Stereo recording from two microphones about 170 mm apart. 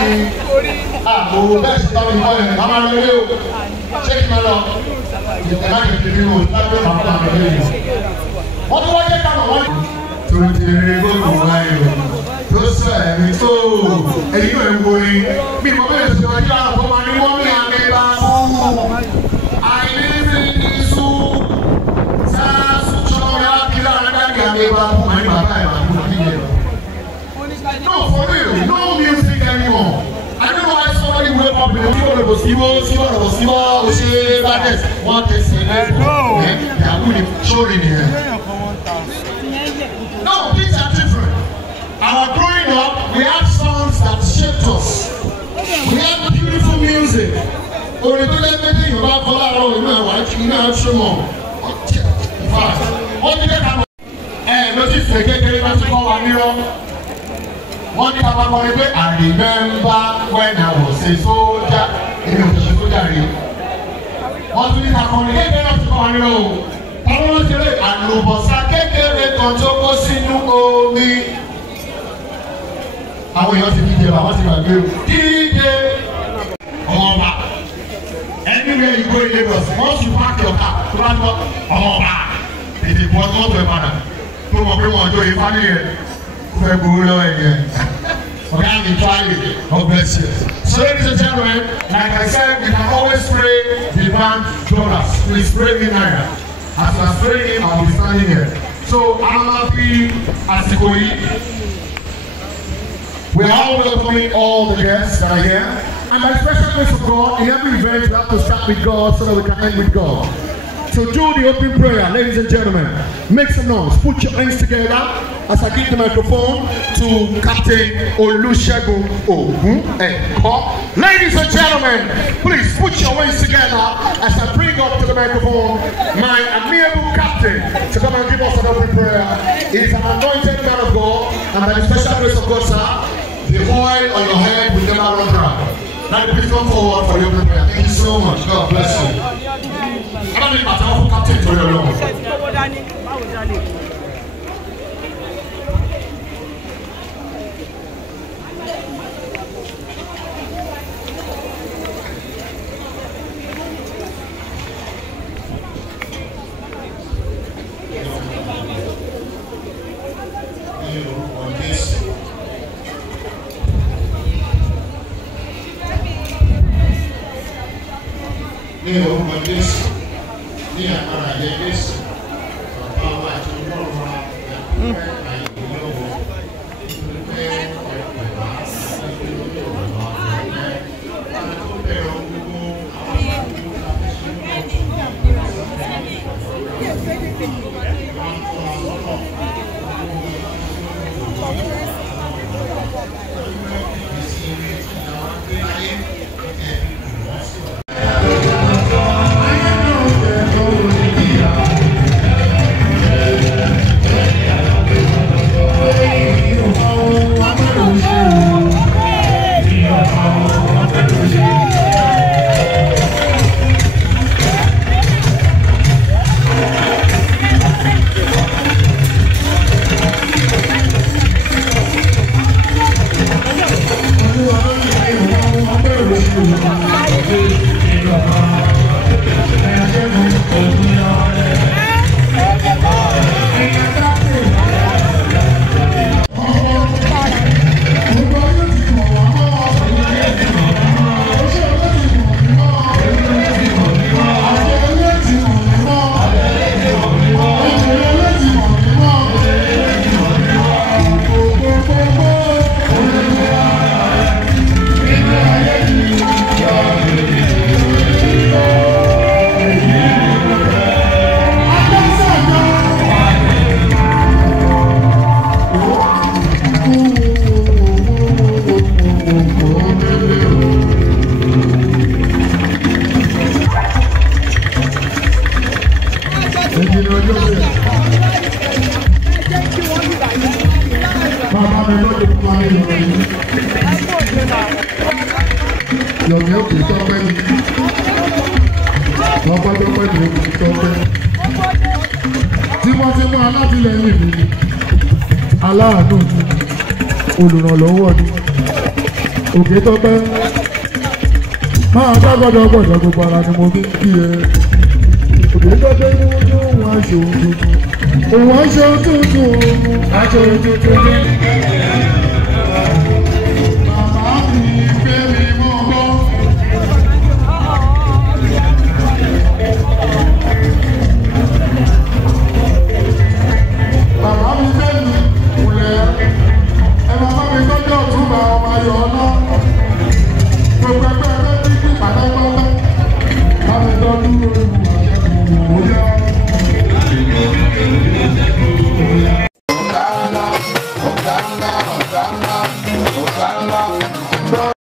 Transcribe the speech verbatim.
àbòrò bẹ́ẹ̀ sì bá mi bọ́ ẹ̀ máa máa lé o ṣé kí n máa lọ ẹ̀ má kì í fi o lábẹ́ màá máa lé o. wọ́n tún wá jẹ́ káwọn wọ́n. tòtìrì gbogbo wáyé o tó sọ ẹ̀mí tó ẹ̀yìn náà ń wo ni bí mo bẹ̀rẹ̀ sí ọjọ́ àbọ̀ máa ní wọ́n mi àmì bá mú àìní ní sú sáà sùn yá kí lára dáàbì àmì bá mú àní bàbá ẹ̀ máa mú àbí yẹn lọ. No, for real, no music anymore. I don't know why somebody wake up in the middle of the Sibo, Sibo, Sibo, Oshe, Badness. One day say, let's go. They are really showing here. No, things are different. Our growing up, we had songs that shaped us. We had beautiful music. Or if you let me think about Colorado, you know what? You know, show more. In fact, what did they have? Eh, notice the get everybody call a mirror. Wọ́n ní bàbá kan ní pé I remember when I was a soldier. Èmi ò ṣe sójà rí. Wọ́n tún ní kakọ́ ní kékeré náà ti kọ́ wọn ní o. Táwọn ló ṣe lè àlùbọ̀sà kékeré kan tó kó sínú omi. Àwọn èèyàn ti díje bàbá ti gbàgbé o. Díje ọmọ ọba. Anywhere you go in Lagos, once you park your car, tó bá tó ọmọ ọba. Ètè bọ́ tó tó ẹ̀ padà. Tó mọ̀ pé wọ́n jó ifá nílẹ̀. Fẹ́ gbowó lọ́wọ́ ẹ̀yẹ. Ọ̀gá mi try it. God bless you. So ladies and gentlemen, like I said, we can always pray the band dollars. Please pray me naira. As I pray him, I will be standing here. So I'm happy àsìkò yìí. We are all welcoming all the guests that are here. And by special grace of God, in every event we have to start with God so that we can end with God. So do the open prayer, ladies and gentlemen. Make some noise. Put your hands together as I give the microphone to Captain Olusegun Oguneko. Ladies and gentlemen, please put your hands together as I bring up to the microphone my amiable captain to come and give us an open prayer. He is an anointed man of God, and by the special grace of God, sir, the oil on your head will never run dry. Now please come forward for the open prayer. Thank you so much. God bless you. I don't need my powerful captain to your Lord. Ní orúkọ Jésù, ní àpárá yẹ Jésù, bàbá wa àti ọlọ́run wa, ìyàtọ̀ ẹ̀ka ìlú lọ́wọ́. Yọ̀mí ó kì í tọ́pẹ́ ni, wọ́n bá tọ́pẹ́ ni ó kì í tọ́pẹ́. Tí wọ́n ti mú alátìlẹ́yìn mi ni, aláàánú ni, olùrànlọ́wọ́ ni, òkè tọ́pẹ́. Máa bá gbọ́dọ̀ gbọ́dọ̀ gbogbo ara ni mo fi ń kí ẹ. Òkè tọ́pẹ́ ní wọ́n yóò wá aṣọ tuntun. Òun aṣọ tuntun, aṣọ tuntun ní.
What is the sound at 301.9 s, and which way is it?
Music, 45° right (ahead or behind).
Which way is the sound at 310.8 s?
75° right (ahead or behind).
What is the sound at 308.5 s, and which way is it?
Speech, 65° right (ahead or behind).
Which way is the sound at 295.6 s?
40° right (ahead or behind).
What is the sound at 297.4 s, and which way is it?
Speech, 40° right (ahead or behind).